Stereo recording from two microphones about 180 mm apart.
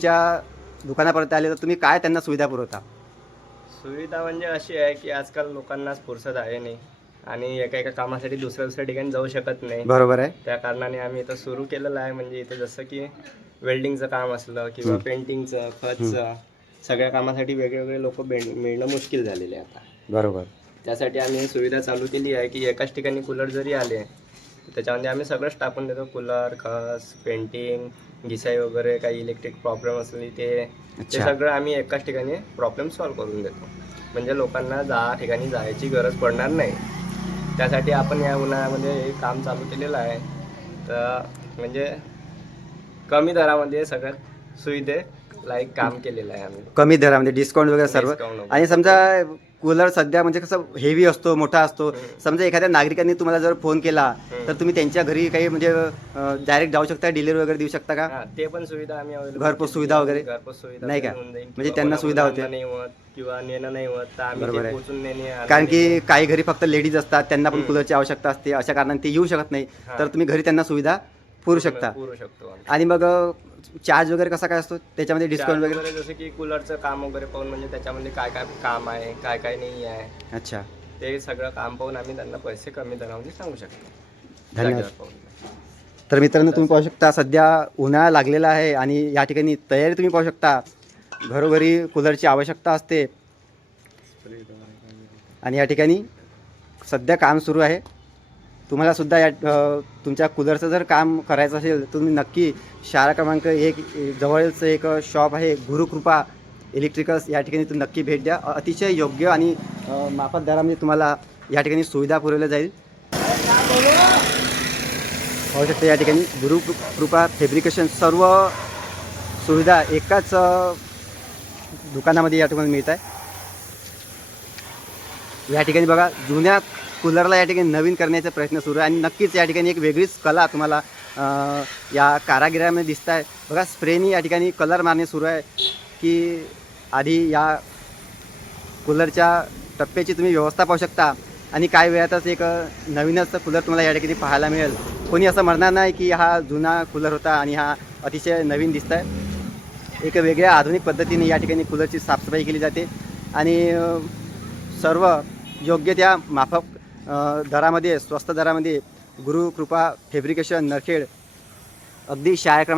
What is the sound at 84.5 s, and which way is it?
A man's voice, centre (ahead or behind).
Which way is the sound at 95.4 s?
5° left (ahead or behind).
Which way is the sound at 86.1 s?
10° left (ahead or behind).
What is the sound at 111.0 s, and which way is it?
A man's voice, centre (ahead or behind).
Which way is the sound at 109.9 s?
30° right (ahead or behind).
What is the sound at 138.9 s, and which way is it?
Speech, 5° left (ahead or behind).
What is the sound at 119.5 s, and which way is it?
Speech, 5° left (ahead or behind).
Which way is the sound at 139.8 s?
5° left (ahead or behind).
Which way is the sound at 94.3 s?
70° right (ahead or behind).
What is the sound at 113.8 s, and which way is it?
Vehicle, 55° right (ahead or behind).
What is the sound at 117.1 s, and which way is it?
Speech, centre (ahead or behind).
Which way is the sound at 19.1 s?
40° left (ahead or behind).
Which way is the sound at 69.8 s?
Centre (ahead or behind).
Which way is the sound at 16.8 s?
70° left (ahead or behind).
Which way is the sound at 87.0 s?
10° left (ahead or behind).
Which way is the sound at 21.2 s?
65° left (ahead or behind).